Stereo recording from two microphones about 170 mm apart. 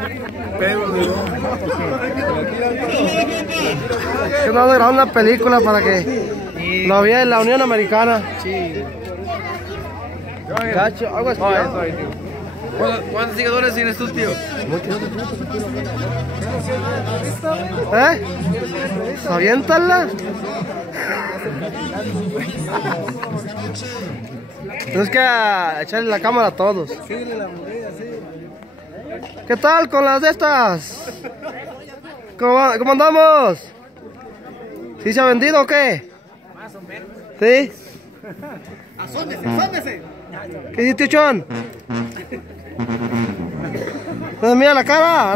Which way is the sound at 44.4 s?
5° right (ahead or behind).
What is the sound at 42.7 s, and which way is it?
Speech, 40° right (ahead or behind).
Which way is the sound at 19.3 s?
25° right (ahead or behind).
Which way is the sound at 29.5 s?
25° right (ahead or behind).